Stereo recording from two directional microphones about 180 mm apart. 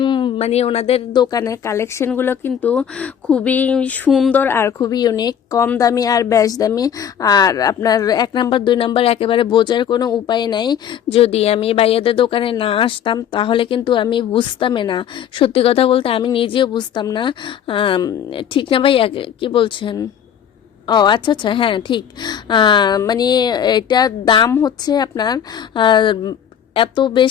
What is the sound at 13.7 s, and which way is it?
A woman's voice, 30° left (ahead or behind).